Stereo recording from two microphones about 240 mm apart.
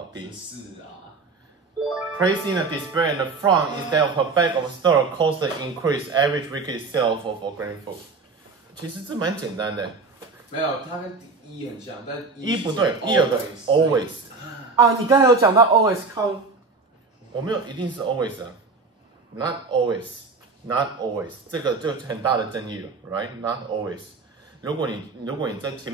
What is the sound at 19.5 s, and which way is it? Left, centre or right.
Speech, centre.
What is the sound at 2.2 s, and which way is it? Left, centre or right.
Speech, centre.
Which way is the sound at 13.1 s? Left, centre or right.
Centre.